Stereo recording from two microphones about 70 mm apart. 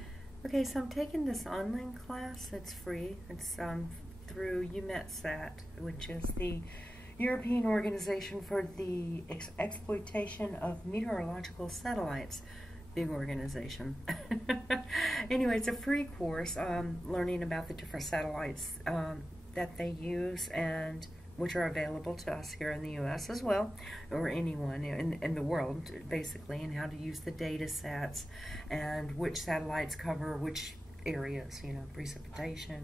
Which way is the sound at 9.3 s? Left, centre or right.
Centre.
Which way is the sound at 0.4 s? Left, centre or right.
Centre.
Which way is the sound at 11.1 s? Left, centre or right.
Centre.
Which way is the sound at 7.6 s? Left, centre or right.
Centre.